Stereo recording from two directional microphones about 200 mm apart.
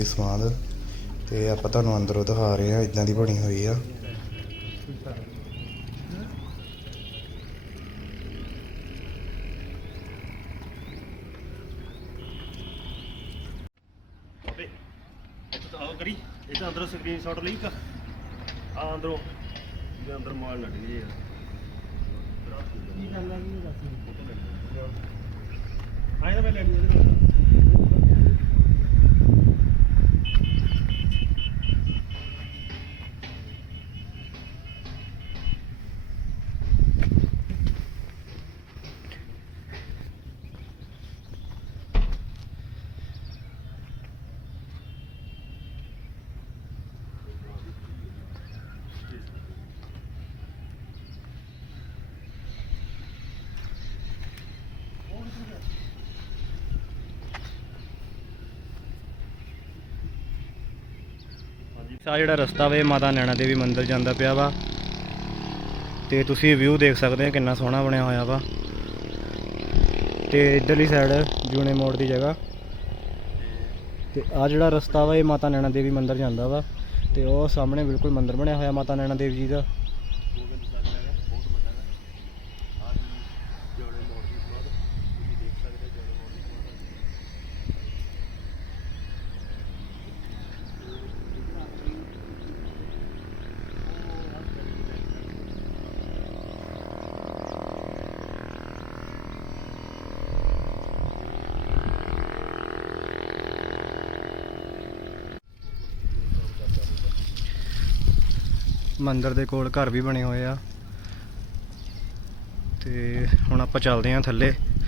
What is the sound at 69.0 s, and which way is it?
Vehicle, 45° right (ahead or behind).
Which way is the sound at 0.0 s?
5° left (ahead or behind).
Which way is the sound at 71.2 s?
35° right (ahead or behind).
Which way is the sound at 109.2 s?
10° left (ahead or behind).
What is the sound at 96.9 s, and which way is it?
Frog, 20° right (ahead or behind).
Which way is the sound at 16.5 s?
45° left (ahead or behind).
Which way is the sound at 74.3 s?
5° left (ahead or behind).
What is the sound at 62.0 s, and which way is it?
Speech, 5° left (ahead or behind).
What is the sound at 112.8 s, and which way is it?
Speech, centre (ahead or behind).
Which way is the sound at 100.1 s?
15° right (ahead or behind).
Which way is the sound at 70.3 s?
10° left (ahead or behind).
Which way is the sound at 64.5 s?
20° left (ahead or behind).